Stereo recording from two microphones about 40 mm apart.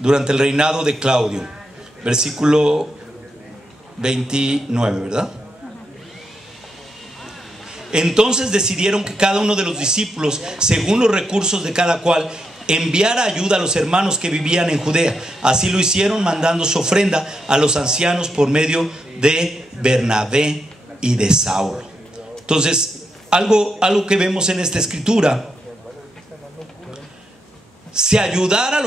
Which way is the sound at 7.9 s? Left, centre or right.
Centre.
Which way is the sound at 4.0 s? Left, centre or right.
Centre.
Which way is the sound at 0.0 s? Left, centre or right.
Centre.